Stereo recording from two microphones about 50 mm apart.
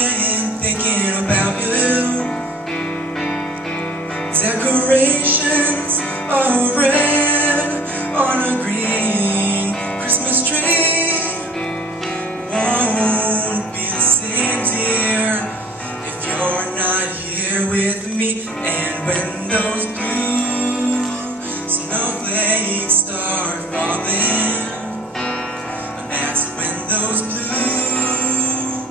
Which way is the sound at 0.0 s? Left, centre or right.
Right.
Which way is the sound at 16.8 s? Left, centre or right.
Right.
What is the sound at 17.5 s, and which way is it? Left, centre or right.
Music, right.